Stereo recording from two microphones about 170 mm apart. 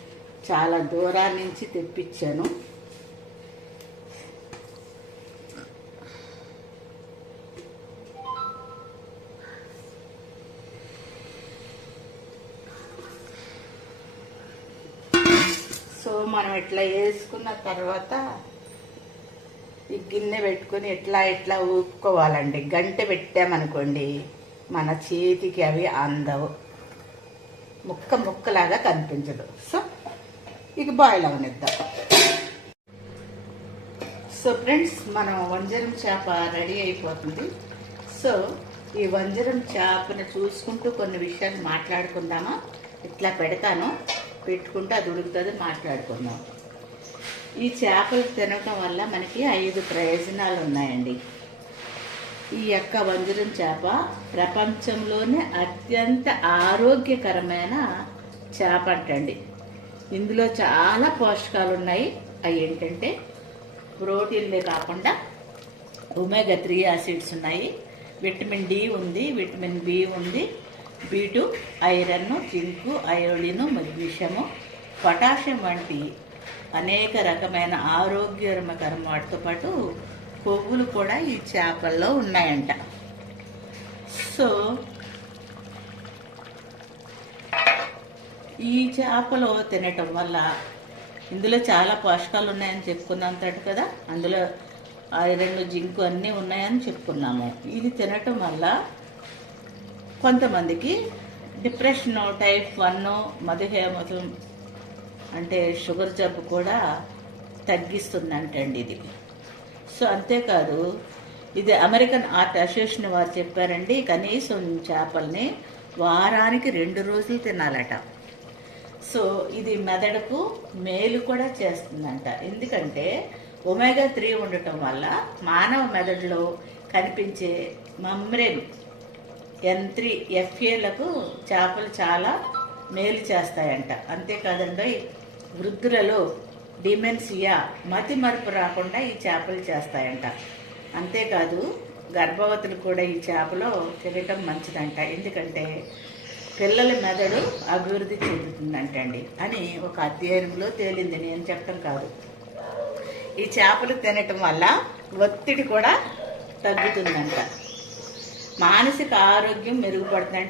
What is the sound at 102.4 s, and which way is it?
Speech, 85° right.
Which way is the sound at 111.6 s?
85° right.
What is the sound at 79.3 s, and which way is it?
A woman's voice, 80° right.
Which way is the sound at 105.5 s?
90° right.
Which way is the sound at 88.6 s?
90° right.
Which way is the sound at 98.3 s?
90° right.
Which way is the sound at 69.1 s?
90° right.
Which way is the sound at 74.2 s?
75° right (ahead or behind).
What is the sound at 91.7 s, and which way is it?
A woman's voice, 90° right.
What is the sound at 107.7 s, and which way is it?
A woman's voice, 90° right.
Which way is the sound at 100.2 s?
90° right.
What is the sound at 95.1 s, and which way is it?
A woman's voice, 90° right.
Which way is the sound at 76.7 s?
90° right.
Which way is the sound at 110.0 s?
80° right.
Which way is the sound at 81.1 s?
90° right.